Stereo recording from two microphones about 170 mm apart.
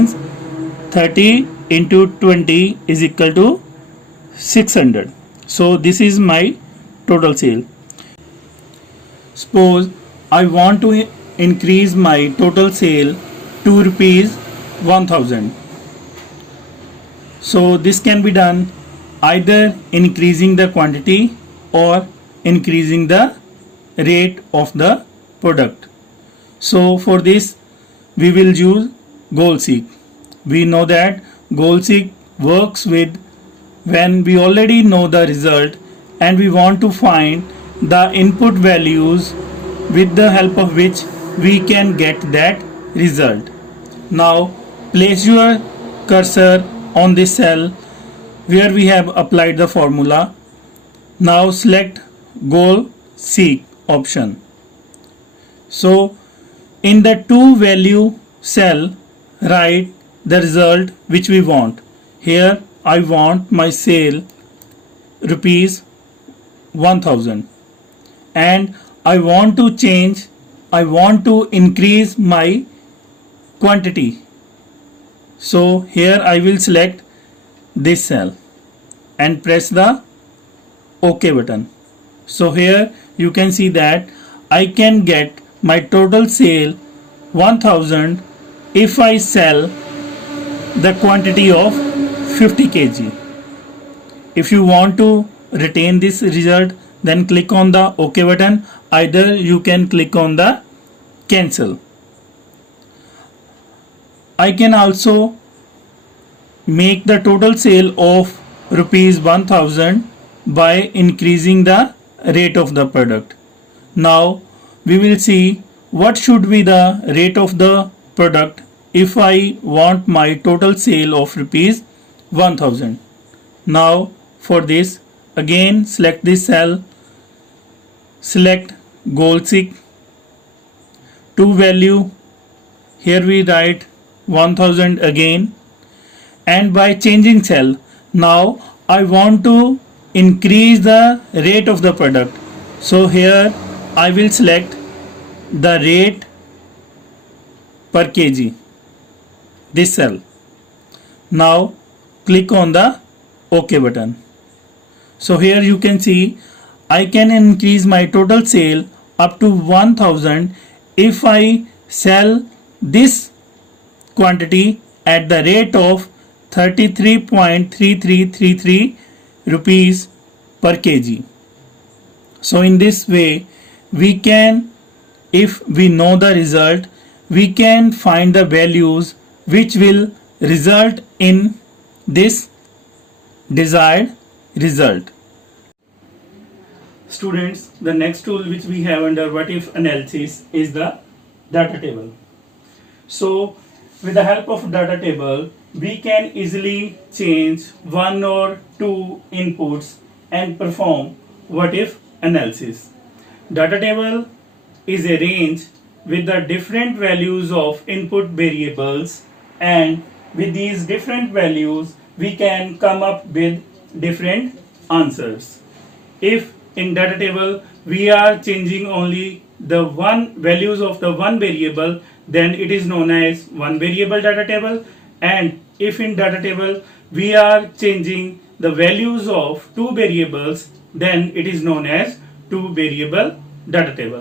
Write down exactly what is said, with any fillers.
thirty into twenty is equal to six hundred. So this is my total sale. Suppose I want to increase my total sale to rupees one thousand. So this can be done either increasing the quantity or increasing the rate of the product. So for this we will use goal-seek. We know that goal-seek works with when we already know the result and we want to find the input values with the help of which we can get that result. Now place your cursor on this cell where we have applied the formula. Now select goal-seek option. So in the to value cell write the result which we want. Here I want my sale rupees one thousand and I want to change, I want to increase my quantity. So here I will select this cell and press the OK button. So here you can see that I can get my total sale one thousand if I sell the quantity of fifty kilograms. If you want to retain this result, then click on the OK button. Either you can click on the cancel. I can also make the total sale of rupees one thousand by increasing the rate of the product. Now we will see what should be the rate of the product if I want my total sale of rupees one thousand. Now for this again select this cell, select goal-seek, to value, here we write one thousand again, and by changing cell now I want to increase the rate of the product. So here I will select the rate per kg, this cell. Now click on the OK button. So here you can see I can increase my total sale up to one thousand if I sell this quantity at the rate of thirty-three point three three three three rupees per kg. So in this way we can, if we know the result, we can find the values which will result in this desired result. Students, the next tool which we have under what if analysis is the data table. So with the help of data table we can easily change one or two inputs and perform what if analysis. Data table is a range with the different values of input variables, and with these different values we can come up with different answers. If in data table we are changing only the one values of the one variable, then it is known as one variable data table, and if in data table we are changing the values of two variables, then it is known as two variable data table.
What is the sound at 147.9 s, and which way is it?
Speech, 70° left (ahead or behind).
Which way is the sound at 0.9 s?
60° left (ahead or behind).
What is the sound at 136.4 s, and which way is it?
Speech, 70° left (ahead or behind).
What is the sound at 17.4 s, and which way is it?
Speech, 80° left.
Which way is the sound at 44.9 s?
75° left (ahead or behind).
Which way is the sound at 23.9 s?
75° left (ahead or behind).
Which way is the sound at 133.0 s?
85° left.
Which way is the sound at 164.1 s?
75° left (ahead or behind).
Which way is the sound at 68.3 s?
75° left (ahead or behind).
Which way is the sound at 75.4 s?
75° left (ahead or behind).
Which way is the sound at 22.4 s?
75° left (ahead or behind).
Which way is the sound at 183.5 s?
65° left (ahead or behind).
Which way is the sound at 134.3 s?
65° left (ahead or behind).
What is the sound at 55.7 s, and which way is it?
Speech, 75° left (ahead or behind).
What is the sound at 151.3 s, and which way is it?
Speech, 70° left (ahead or behind).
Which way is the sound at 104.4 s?
75° left (ahead or behind).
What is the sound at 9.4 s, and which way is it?
Speech, 80° left.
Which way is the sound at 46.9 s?
70° left (ahead or behind).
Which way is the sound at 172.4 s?
65° left (ahead or behind).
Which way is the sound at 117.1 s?
70° left (ahead or behind).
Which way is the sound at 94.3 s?
70° left (ahead or behind).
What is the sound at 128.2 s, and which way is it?
Speech, 75° left (ahead or behind).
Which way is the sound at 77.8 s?
85° left.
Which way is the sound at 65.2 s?
70° left (ahead or behind).